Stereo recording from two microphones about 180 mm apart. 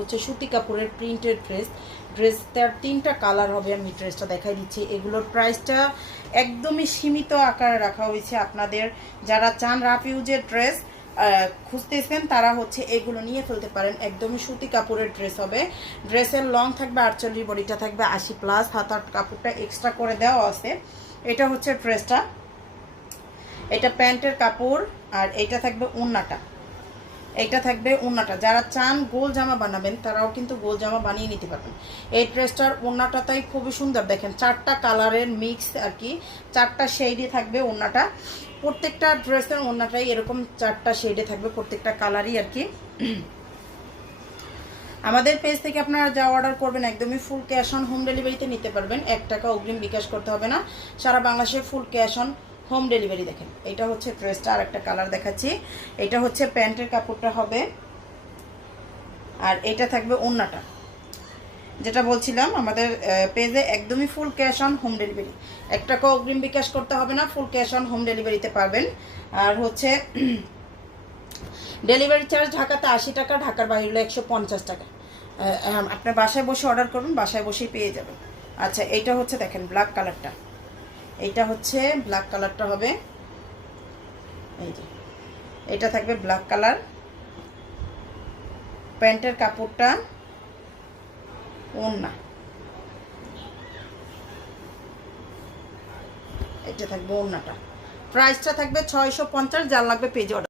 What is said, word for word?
হচ্ছে সুতি কাপড়ের প্রিন্টেড ড্রেস ড্রেসটার তিনটা কালার হবে আমি ড্রেসটা দেখাই দিচ্ছি এগুলোর প্রাইসটা একদমই সীমিত আকারে রাখা হয়েছে আপনাদের যারা চান রাফ ইউজের ড্রেস খুঁজতেছেন তারা হচ্ছে এগুলো নিয়ে ফেলতে পারেন একদমই সুতি কাপড়ের ড্রেস হবে ড্রেসের লং থাকবে আটচল্লিশ বডিটা থাকবে আশি প্লাস হাতার কাপড়টা এক্সট্রা করে দেওয়া আছে এটা হচ্ছে ড্রেসটা এটা প্যান্টের কাপড় আর এটা থাকবে ওড়নাটা এটা থাকবে ওড়নাটা যারা চান গোল জামা বানাবেন তারাও কিন্তু গোল জামা বানিয়ে নিতে পারবেন এই ড্রেসটার ওড়নাটা তাই খুবই সুন্দর দেখেন চারটা কালারের মিক্স আর কি চারটা শেডে থাকবে ওড়নাটা প্রত্যেকটা ড্রেসের ওড়নাটাই এরকম চারটা শেডে থাকবে প্রত্যেকটা কালারই আর কি আমাদের পেজ থেকে আপনারা যা অর্ডার করবেন একদমই ফুল ক্যাশ অন হোম ডেলিভারিতে নিতে পারবেন এক টাকা অগ্রিম বিকাশ করতে হবে না সারা বাংলাদেশে full cash on home delivery দেখেন এটা হচ্ছে ড্রেসটা আর একটা কালার দেখাচ্ছি এটা হচ্ছে প্যান্টের কাপড়টা হবে আর এটা থাকবে ওড়নাটা যেটা বলছিলাম আমাদের পেজে একদমই full cash on home delivery এক টাকা অগ্রিম বিকাশ করতে হবে না ফুল ক্যাশ অন হোম ডেলিভারিতে পারবেন আর হচ্ছে ডেলিভারি চার্জ ঢাকাতে আশি টাকা ঢাকার বাইরে হলো একশো পঞ্চাশ টাকা আপনার বাসায় বসে অর্ডার করবেন বাসায় বসেই পেয়ে যাবেন আচ্ছা এইটা হচ্ছে দেখেন ব্ল্যাক কালারটা এটা হচ্ছে ব্ল্যাক কালারটা হবে এই যে এটা থাকবে ব্ল্যাক কালার প্যান্টের কাপড়টা ওড়না এটা থাকবে ওড়নাটা প্রাইসটা থাকবে ছয়শো পঞ্চাশ যার লাগবে পেজ অর্ডার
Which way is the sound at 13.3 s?
25° left (ahead or behind).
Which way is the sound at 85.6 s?
20° left (ahead or behind).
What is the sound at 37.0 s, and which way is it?
A woman's voice, 10° left (ahead or behind).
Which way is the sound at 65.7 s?
25° left (ahead or behind).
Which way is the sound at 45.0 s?
10° left (ahead or behind).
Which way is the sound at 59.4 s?
10° left (ahead or behind).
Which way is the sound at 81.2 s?
15° left (ahead or behind).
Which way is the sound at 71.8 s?
25° left (ahead or behind).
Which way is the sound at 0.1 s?
25° left (ahead or behind).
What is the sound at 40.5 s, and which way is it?
A woman's voice, 25° left (ahead or behind).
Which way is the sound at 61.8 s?
5° left (ahead or behind).